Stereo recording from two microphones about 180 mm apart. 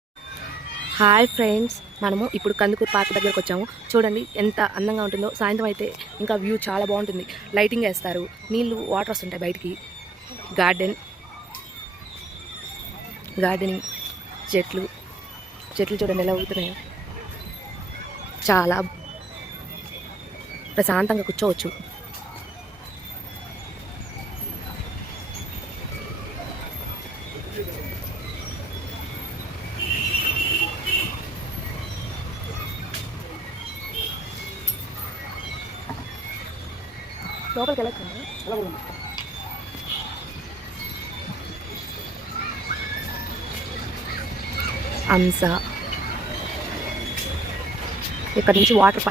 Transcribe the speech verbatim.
Hi friends, మనము ఇప్పుడు Kandukur park దగ్గరకు వచ్చాము. చూడండి ఎంత అందంగా ఉంటుందో. సాయంత్రం అయితే ఇంకా వ్యూ చాలా బాగుంటుంది. లైటింగ్ వేస్తారు, నీళ్ళు వాటర్ వస్తుంటాయి బయటికి. గార్డెన్ గార్డెనింగ్ చెట్లు చెట్లు చూడండి ఎలా ఊగుతున్నాయో. చాలా ప్రశాంతంగా కూర్చోవచ్చు. లోపలికి వెళ్ళకండి. అంస ఇక్కడ నుంచి వాటర్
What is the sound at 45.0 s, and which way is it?
Speech, 10° right (ahead or behind).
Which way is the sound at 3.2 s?
25° right (ahead or behind).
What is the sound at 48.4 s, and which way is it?
Speech, 10° right (ahead or behind).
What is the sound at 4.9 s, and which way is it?
Speech, 20° right (ahead or behind).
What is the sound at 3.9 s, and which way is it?
Speech, 10° right (ahead or behind).